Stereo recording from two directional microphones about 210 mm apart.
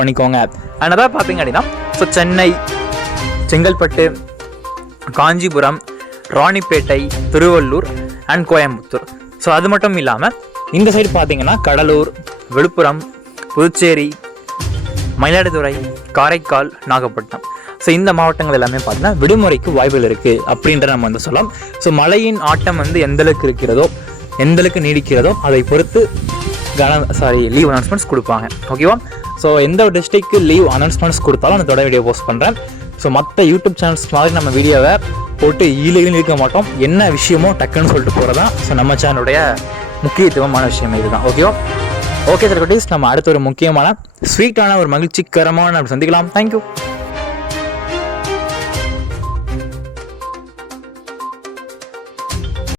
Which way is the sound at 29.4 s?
25° left (ahead or behind).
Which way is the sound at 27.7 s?
Centre (ahead or behind).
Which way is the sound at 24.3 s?
45° left (ahead or behind).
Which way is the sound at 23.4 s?
20° left (ahead or behind).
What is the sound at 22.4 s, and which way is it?
Speech, 5° right (ahead or behind).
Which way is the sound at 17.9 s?
Centre (ahead or behind).